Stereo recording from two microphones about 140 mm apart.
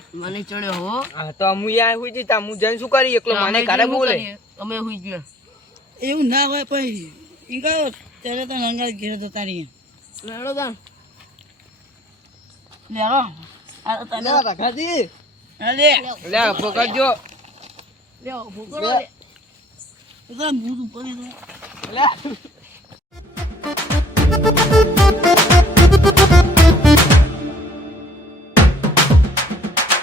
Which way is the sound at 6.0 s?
90° right.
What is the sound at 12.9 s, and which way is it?
Speech, 60° right (ahead or behind).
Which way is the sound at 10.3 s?
20° left (ahead or behind).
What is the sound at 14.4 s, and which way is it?
Speech, 60° left (ahead or behind).